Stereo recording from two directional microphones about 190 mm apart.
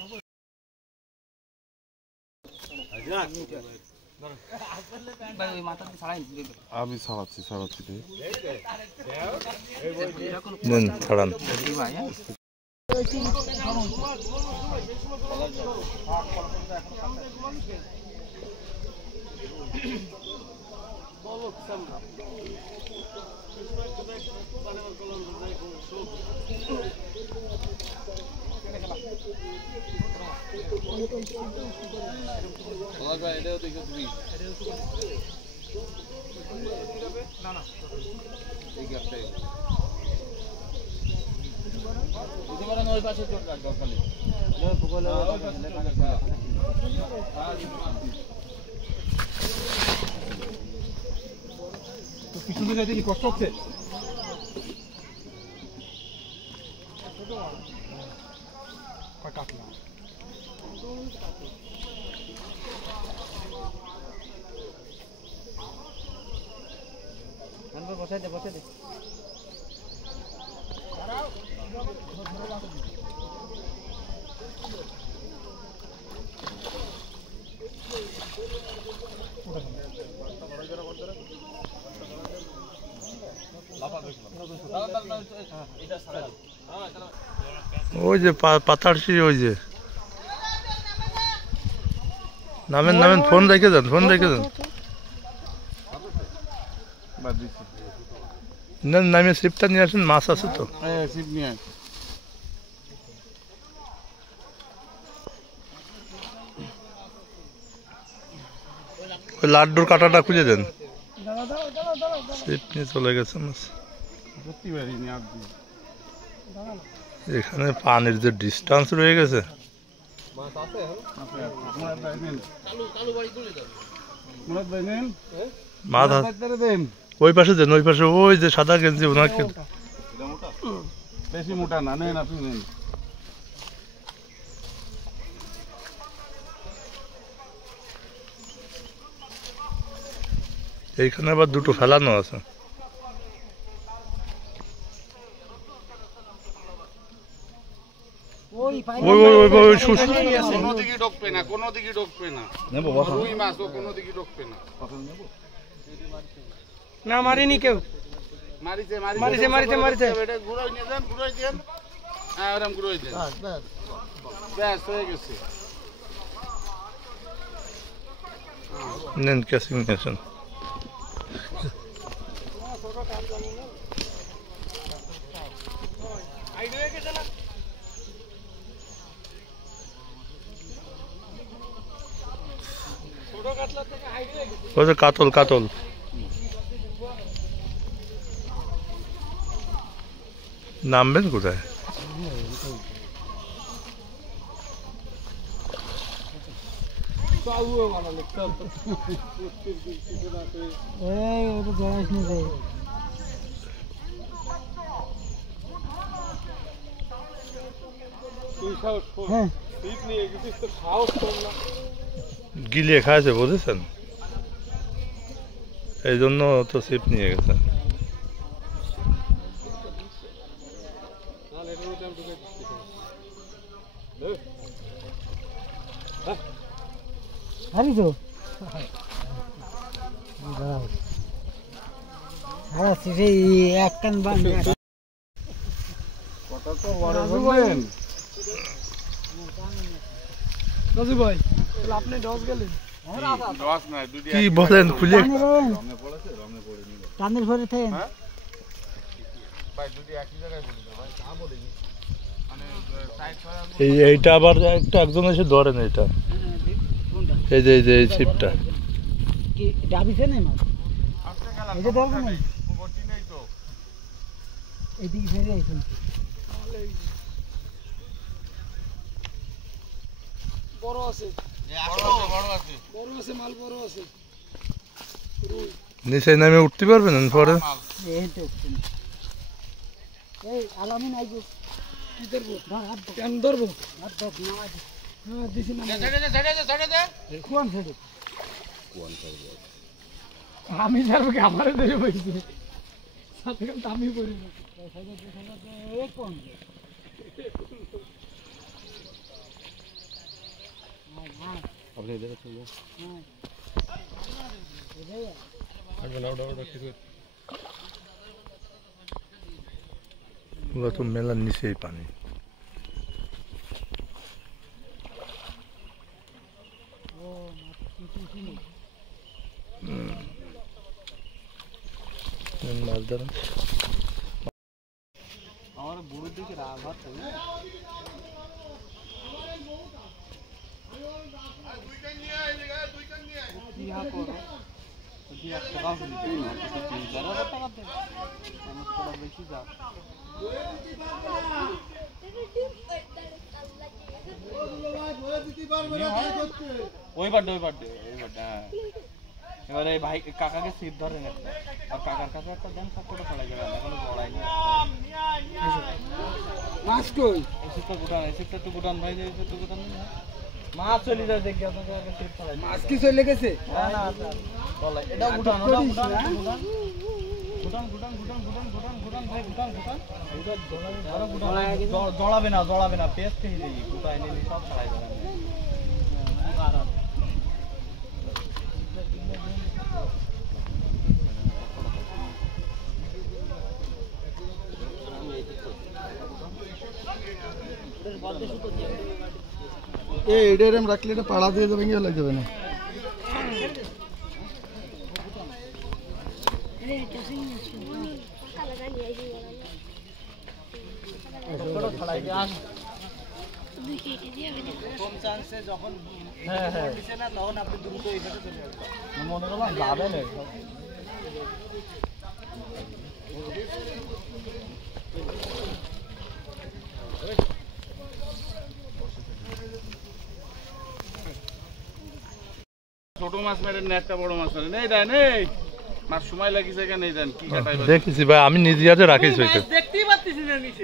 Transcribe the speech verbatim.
আমি ছাড়াচ্ছি ছাড়াচ্ছি নেন ছাড়ান পিছনে যাইতে কি কষ্ট হচ্ছে? কাটলাম বসাই দে বসাই দে ওই যে পাতাড়ছি ওই যে নামেন নামেন ফোন রেখে দেন ফোন রেখে দেন নামে সিপটা নিয়ে আসেন মাছ আছে তো সিপ নিয়ে ওই লাড্ডুর কাঁটাটা খুঁজে দেন সিপ নিয়ে চলে গেছে মাছ এখানে পানির যে ডিস্টেন্স রয়ে গেছে মাছ ওই পাশে দেন ওই পাশে ওই যে সাদা গেঞ্জি ওনাকে বেশি মোটা না নেন আপনি নেন এইখানে আবার দুটো ফেলানো আছে ওই ওই ওই ওই সুস কোনো দিকে ঢোকবে না কোনো দিকে ঢোকবে না নেব রুই মাছ ও কোনো দিকে ঢোকবে না নেব না মারিনি কেউ মারিছে মারিছে মারিছে মারিছে এটা ঘুরাই নিয়ে যান ঘুরাই দেন আরাম ঘুরাই দেন বাস বাস বাস হয়ে গেছে নেন ক্যাসিং নেশন আইডিয়া কে চলা ছোট কাতলা থেকে আইডিয়া ওই যে কাতল কাতল নামবেন কোথায় গিলিয়ে খাইছে বুঝেছেন এই জন্য তো সিপ নিয়ে গেছে হারি তো হ্যাঁ সেই এক কান বান কত তো বড় বলবেন রাজু ভাই তাহলে আপনি দশ গেলেন দশ না দুটি কি বলেন খুলে রমনে পড়েছে রমনে পড়ে নি কানের ঘরে থেকে হ্যাঁ ভাই দুটি একই জায়গায় পড়ে ভাই কা বলেনি মানে সাইড করে এই এইটা আবার একটা একজন এসে ধরে না এটা কোনটা এই যে এই যে এই ছিপটা কি ডাবিছে না মাছ আজকে গেলাম এই যে ধরবে না বটি নেই তো এদিকে ফেরে আইছেন বড় আছে বড় আছে বড় আছে বড় আছে মাল বড় আছে নিচে নামে উঠতে পারবেন না পরে এই তো উঠছেন এই আলামিন আইজো কি করব হাত কেন ধরব হাত ধর না আইজো হ্যাঁ দিছি না ছেড়ে দে ছেড়ে দে ছেড়ে দে কোন ছেড়ে কোন ছেড়ে আমি যাব কি আমারে ধরে বইছি সাথে কাম আমি করি না এই কোন अपने इधर से लो हट बनाओ डाउट रख के पूरा तो मेला नीचे ही पानी मार दर और बुढ़े दिख रहा है बात यहाँ करो ये आप टका से निकल ना तो तीन चार हजार टका दे हम थोड़ा बेची जा ওই বাড়ে ওই বাড়ে ওই বাড়ে এবারে ভাই কাকাকে সিট ধরে না আর কাকার কাছে একটা দেন সাতটা ফেলা যাবে এখনো বড়াই না মাছ কই এই সিটটা গুটান এই সিটটা তো গুটান ভাই এই সিটটা গুটান না মাছ চলে যায় দেখ আপনাকে একটা সিট ফেলাই মাছ কি চলে গেছে না না বলে এটা গুটান ওটা গুটান গুটান গুটান গুটান গুটান গুটান গুটান ভাই গুটান গুটান এটা ধরা গুটান জড়াবে না জড়াবে না পেস্ট খেয়ে যাই গুটাই নিলি সব ফেলাই যাবে কারণ ए इधर हम रख लेते पड़ा दिए तो बेंगे लग जावे ना अरे टसिंग काला गाली आई थोड़ा फलाई के आस दुखी के दिया मैंने कम चांस से যখন হ্যাঁ হ্যাঁ দিছে না তখন আপনি দ্রুত এইখানে চলে যাবেন মনে করলাম যাবে না ছোট মাছ মেরে নেটটা বড় মাছ মেরে নেই দেন এই মাছ সময় লাগিছে কেন নেই দেন কি কাটাইবা দেখিছি ভাই আমি নিজে হাতে রাখিছি দেখতেই পাচ্ছিস না নিচে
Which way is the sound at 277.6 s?
40° left (ahead or behind).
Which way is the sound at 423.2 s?
5° right (ahead or behind).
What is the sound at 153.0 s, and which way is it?
Speech, 20° left (ahead or behind).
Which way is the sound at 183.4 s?
45° left (ahead or behind).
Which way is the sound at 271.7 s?
40° left (ahead or behind).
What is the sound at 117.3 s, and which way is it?
Speech, 10° left (ahead or behind).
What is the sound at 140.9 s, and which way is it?
Speech, 15° left (ahead or behind).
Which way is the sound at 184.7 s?
15° left (ahead or behind).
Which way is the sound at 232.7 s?
45° left (ahead or behind).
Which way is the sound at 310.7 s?
15° left (ahead or behind).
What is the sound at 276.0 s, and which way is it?
Speech, 10° left (ahead or behind).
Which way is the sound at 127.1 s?
Centre (ahead or behind).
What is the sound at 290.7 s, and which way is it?
Speech, 45° left (ahead or behind).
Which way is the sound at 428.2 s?
5° left (ahead or behind).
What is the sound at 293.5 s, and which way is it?
Speech, 45° left (ahead or behind).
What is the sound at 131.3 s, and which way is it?
Speech, 15° left (ahead or behind).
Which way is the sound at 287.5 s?
35° left (ahead or behind).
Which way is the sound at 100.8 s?
25° right (ahead or behind).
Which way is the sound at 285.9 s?
50° left (ahead or behind).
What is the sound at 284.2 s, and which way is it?
Speech, 40° left (ahead or behind).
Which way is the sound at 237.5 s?
20° left (ahead or behind).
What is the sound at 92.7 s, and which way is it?
Speech, 15° left (ahead or behind).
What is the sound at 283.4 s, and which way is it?
Speech, 30° left (ahead or behind).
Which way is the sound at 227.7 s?
40° right (ahead or behind).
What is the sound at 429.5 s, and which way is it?
Speech, 10° right (ahead or behind).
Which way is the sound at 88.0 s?
10° left (ahead or behind).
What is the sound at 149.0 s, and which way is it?
Speech, 15° left (ahead or behind).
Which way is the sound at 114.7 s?
5° left (ahead or behind).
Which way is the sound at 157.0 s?
15° left (ahead or behind).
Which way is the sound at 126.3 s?
20° right (ahead or behind).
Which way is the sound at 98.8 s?
25° left (ahead or behind).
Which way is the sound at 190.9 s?
10° left (ahead or behind).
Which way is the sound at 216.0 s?
5° left (ahead or behind).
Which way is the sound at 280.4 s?
25° left (ahead or behind).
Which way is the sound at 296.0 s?
20° left (ahead or behind).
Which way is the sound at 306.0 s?
55° left (ahead or behind).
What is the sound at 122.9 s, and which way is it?
Speech, 75° left (ahead or behind).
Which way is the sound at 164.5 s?
15° left (ahead or behind).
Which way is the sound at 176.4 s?
15° left (ahead or behind).